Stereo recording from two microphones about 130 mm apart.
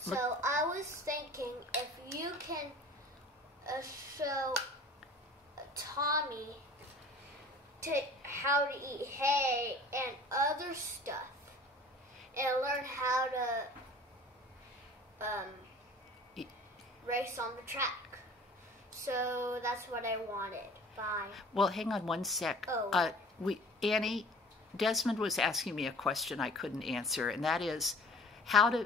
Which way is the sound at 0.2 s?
20° right (ahead or behind).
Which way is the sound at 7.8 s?
20° right (ahead or behind).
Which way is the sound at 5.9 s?
25° right (ahead or behind).